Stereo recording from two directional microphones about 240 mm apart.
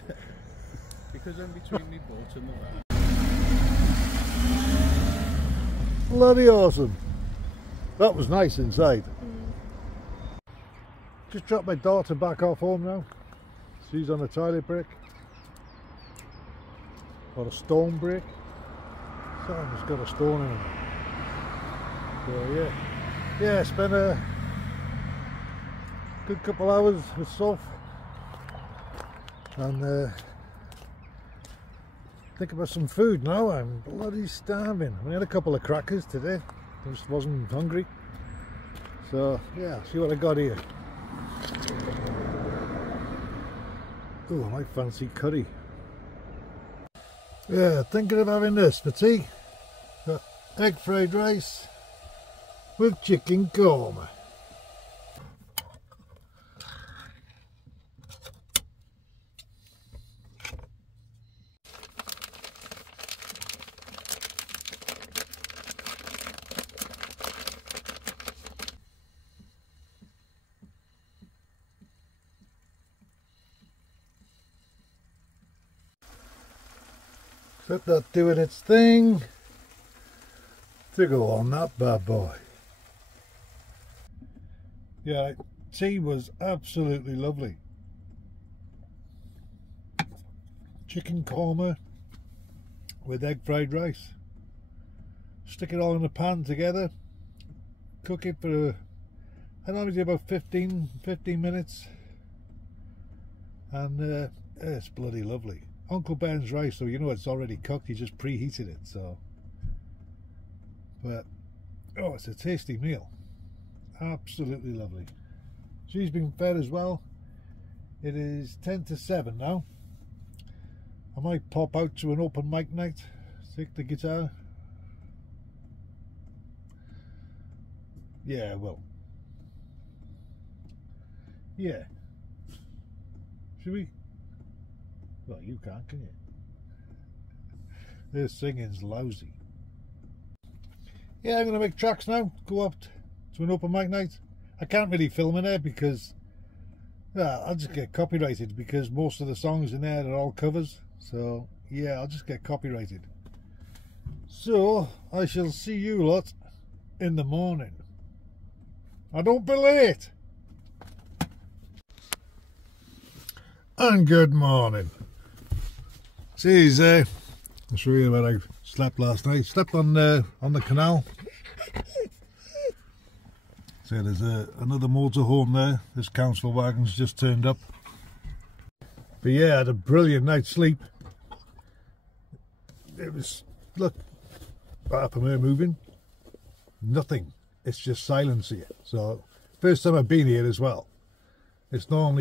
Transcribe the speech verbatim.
Because I'm between me boats and the van. Bloody awesome. That was nice inside. Mm. Just dropped my daughter back off home now. She's on a toilet break. Or a stone break. Someone's got a stone in it. So yeah. Yeah, spent a good couple hours with Soph. And uh, think about some food now. I'm bloody starving. I had a couple of crackers today. I just wasn't hungry. So yeah, see what I got here. Oh, I might fancy curry. Yeah, thinking of having this for tea. Got egg fried rice with chicken korma. Let that doing its thing to go on that bad boy. Yeah, tea was absolutely lovely. Chicken korma with egg fried rice. Stick it all in a pan together. Cook it for I don't know, about fifteen minutes. And uh, it's bloody lovely. Uncle Ben's rice, so you know it's already cooked, he just preheated it, so. But, oh, it's a tasty meal. Absolutely lovely. She's been fed as well. It is ten to seven now. I might pop out to an open mic night, take the guitar. Yeah, I will. Yeah. Should we? Well, you can't, can you? This singing's lousy. Yeah, I'm going to make tracks now. Go up to an open mic night. I can't really film in there because well, I'll just get copyrighted because most of the songs in there are all covers. So, yeah, I'll just get copyrighted. So, I shall see you lot in the morning. I don't be late. And good morning. Geez, uh, I'll show you where I slept last night. Slept on uh, on the canal. So there's uh, another motorhome there. This council wagon's just turned up. But yeah, I had a brilliant night's sleep. It was, look, apart from her moving, nothing. It's just silence here. So first time I've been here as well. It's normally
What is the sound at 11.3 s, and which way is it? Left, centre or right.
Speech, centre.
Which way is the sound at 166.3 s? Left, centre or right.
Left.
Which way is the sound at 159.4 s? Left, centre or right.
Centre.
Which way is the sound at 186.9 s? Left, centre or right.
Centre.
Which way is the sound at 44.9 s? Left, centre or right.
Centre.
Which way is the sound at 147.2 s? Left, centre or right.
Centre.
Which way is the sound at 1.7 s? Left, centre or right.
Centre.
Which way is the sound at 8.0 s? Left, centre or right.
Centre.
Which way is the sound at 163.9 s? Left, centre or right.
Centre.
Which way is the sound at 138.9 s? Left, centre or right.
Right.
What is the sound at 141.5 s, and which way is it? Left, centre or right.
Speech, centre.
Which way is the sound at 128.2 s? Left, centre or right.
Right.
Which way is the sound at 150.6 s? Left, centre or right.
Right.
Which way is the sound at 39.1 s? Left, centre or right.
Centre.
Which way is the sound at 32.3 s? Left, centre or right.
Centre.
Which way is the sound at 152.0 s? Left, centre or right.
Right.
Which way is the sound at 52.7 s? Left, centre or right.
Centre.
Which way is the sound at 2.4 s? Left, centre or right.
Left.